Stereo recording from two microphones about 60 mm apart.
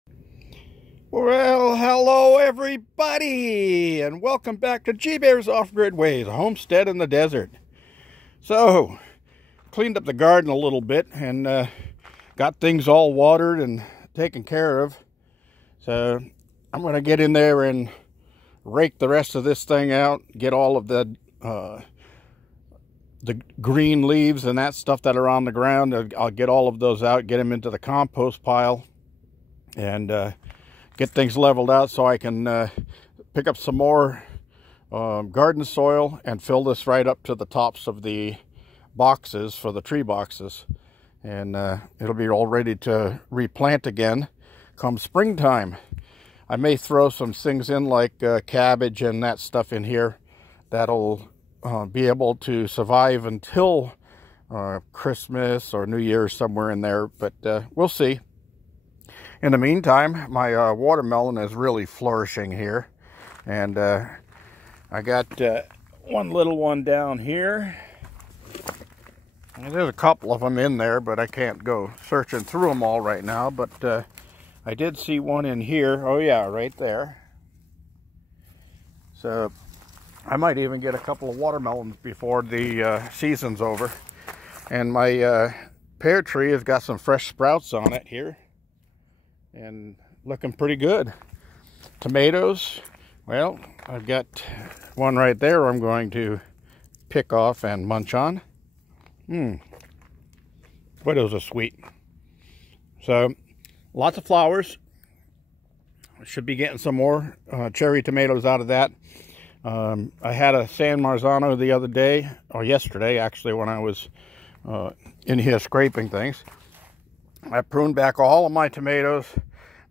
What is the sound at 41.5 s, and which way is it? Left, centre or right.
Speech, left.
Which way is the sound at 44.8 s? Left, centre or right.
Left.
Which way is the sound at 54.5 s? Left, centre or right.
Left.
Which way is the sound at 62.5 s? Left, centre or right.
Centre.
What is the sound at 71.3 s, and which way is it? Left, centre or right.
Speech, centre.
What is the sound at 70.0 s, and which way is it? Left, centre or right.
Speech, centre.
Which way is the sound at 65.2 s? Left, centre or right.
Centre.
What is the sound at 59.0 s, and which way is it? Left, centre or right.
Speech, left.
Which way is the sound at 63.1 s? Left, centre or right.
Left.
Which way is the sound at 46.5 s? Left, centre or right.
Centre.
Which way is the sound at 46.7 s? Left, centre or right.
Left.